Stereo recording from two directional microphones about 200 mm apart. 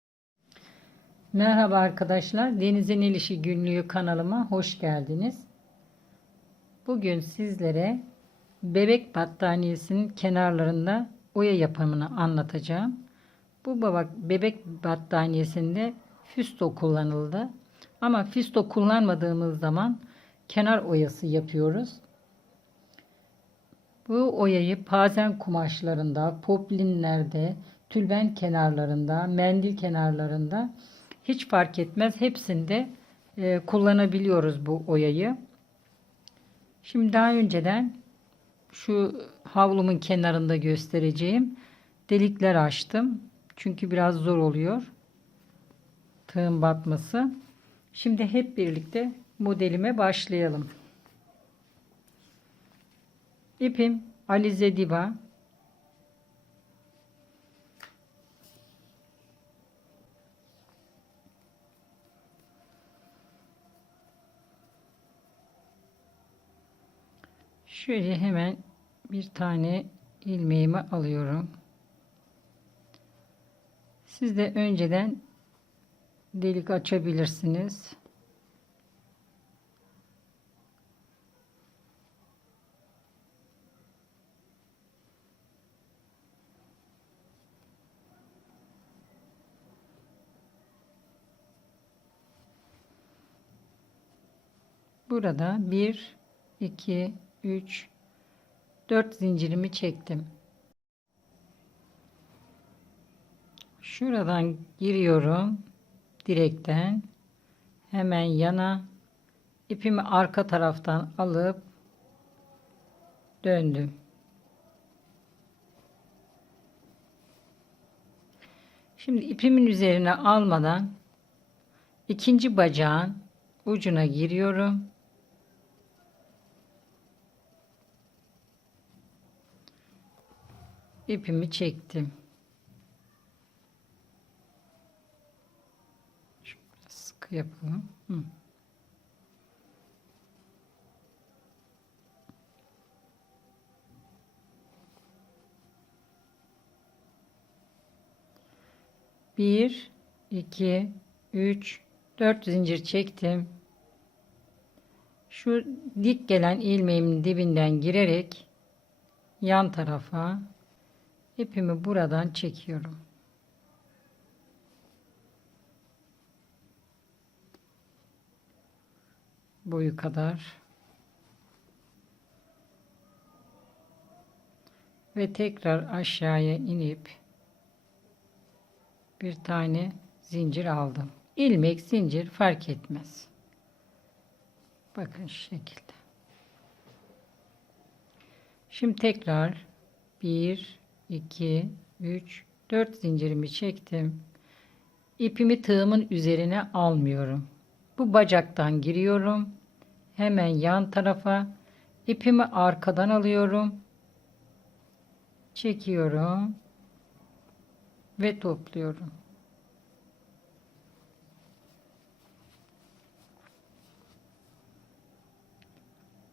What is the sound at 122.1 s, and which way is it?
Speech, centre (ahead or behind).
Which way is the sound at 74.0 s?
5° right (ahead or behind).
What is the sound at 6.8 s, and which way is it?
A woman's voice, 5° right (ahead or behind).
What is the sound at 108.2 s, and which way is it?
Speech, centre (ahead or behind).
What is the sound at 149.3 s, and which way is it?
A woman's voice, centre (ahead or behind).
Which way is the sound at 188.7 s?
Centre (ahead or behind).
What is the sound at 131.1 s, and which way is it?
Speech, centre (ahead or behind).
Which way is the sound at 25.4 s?
20° right (ahead or behind).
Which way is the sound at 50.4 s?
10° right (ahead or behind).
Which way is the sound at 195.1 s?
Centre (ahead or behind).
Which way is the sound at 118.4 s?
Centre (ahead or behind).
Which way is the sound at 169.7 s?
Centre (ahead or behind).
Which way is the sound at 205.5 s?
5° left (ahead or behind).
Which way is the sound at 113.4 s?
Centre (ahead or behind).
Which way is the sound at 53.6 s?
5° right (ahead or behind).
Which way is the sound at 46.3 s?
Centre (ahead or behind).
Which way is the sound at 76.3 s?
5° right (ahead or behind).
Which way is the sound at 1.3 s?
15° right (ahead or behind).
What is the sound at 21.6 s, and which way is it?
Speech, 20° right (ahead or behind).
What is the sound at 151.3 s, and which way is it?
Hum, centre (ahead or behind).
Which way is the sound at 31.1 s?
5° right (ahead or behind).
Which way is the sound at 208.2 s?
5° left (ahead or behind).